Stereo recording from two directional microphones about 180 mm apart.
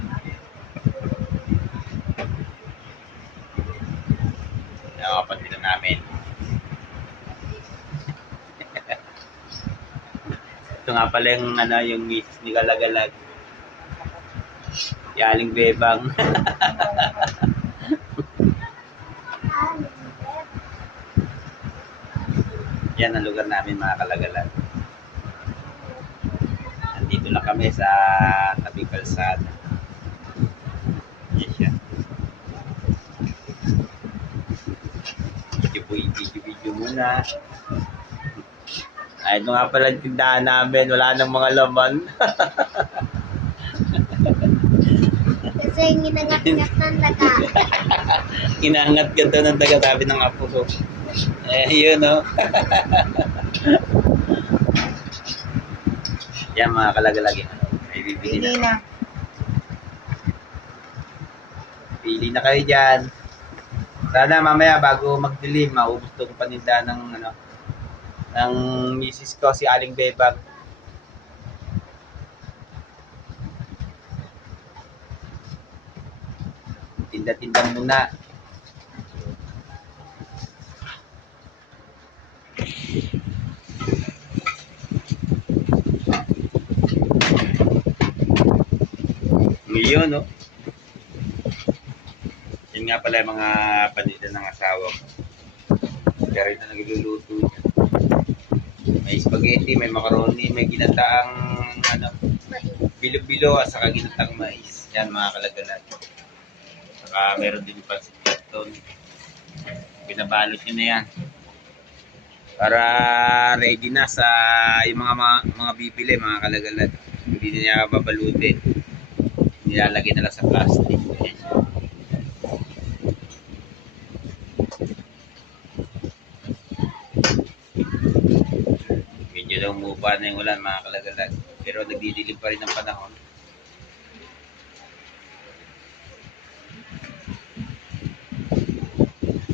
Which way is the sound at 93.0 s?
20° left (ahead or behind).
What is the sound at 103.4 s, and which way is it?
A man's voice, 20° left (ahead or behind).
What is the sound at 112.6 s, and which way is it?
Speech, 15° right (ahead or behind).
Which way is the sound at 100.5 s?
20° left (ahead or behind).